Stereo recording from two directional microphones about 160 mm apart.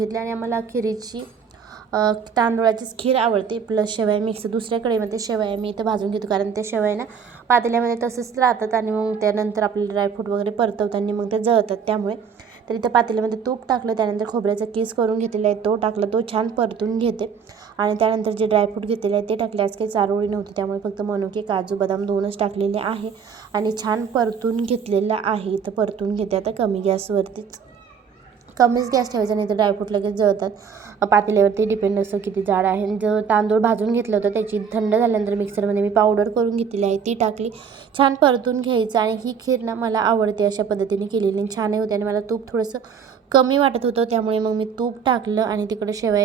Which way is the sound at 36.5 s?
40° right (ahead or behind).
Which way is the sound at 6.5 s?
15° right (ahead or behind).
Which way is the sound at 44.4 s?
25° right (ahead or behind).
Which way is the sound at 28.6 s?
20° right (ahead or behind).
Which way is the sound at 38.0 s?
30° right (ahead or behind).